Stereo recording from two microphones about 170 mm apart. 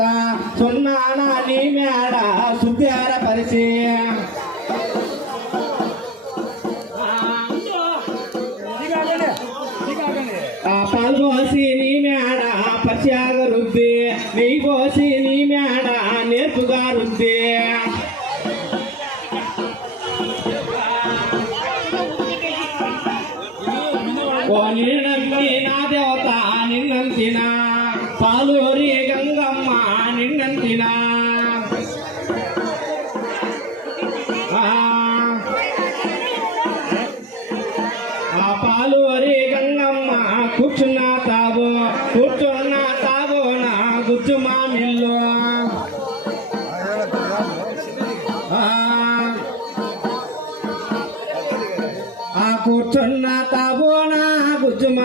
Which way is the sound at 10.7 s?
55° right (ahead or behind).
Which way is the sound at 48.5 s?
65° right (ahead or behind).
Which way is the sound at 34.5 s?
45° right (ahead or behind).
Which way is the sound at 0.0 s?
55° right (ahead or behind).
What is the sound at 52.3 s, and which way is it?
Music, 65° right (ahead or behind).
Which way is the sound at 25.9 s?
40° right (ahead or behind).